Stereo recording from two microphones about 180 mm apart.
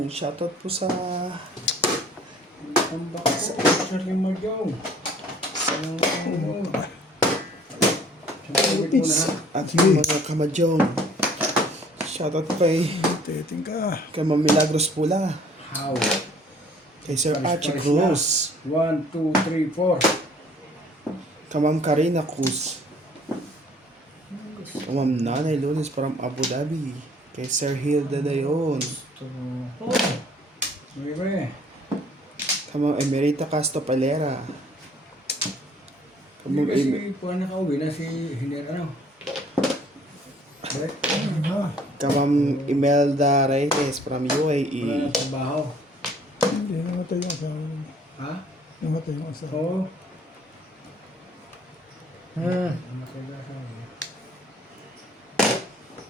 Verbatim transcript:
Shoutout po sa ang baka sa Charlie Magyong sa Philippines at yung mga kamadyong. Shoutout kay Teting ka kay Ma'am Milagros Pula. How? Kay Sir Archie Cruz. one, two, three, four. Kay Ma'am Karina Cruz. Kay Ma'am Nanay Lunes from Abu Dhabi. Kay Sir Hilda Dayon. Oh. Kay Ma'am Emerita Castro Palera. Hindi kasi po nakauwi na si Hilir ano? Kay Ma'am Imelda Reyes from U A E. Wala na trabaho. Hindi, namatay yung asawa. Ha? Namatay yung asawa. Oo. Hmm. Namatay yung asawa.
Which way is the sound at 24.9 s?
40° right (ahead or behind).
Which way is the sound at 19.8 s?
30° left (ahead or behind).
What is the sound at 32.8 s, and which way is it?
Speech, 40° right (ahead or behind).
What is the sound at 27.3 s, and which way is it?
Speech, 45° right (ahead or behind).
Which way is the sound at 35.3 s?
65° left (ahead or behind).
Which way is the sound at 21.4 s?
40° right (ahead or behind).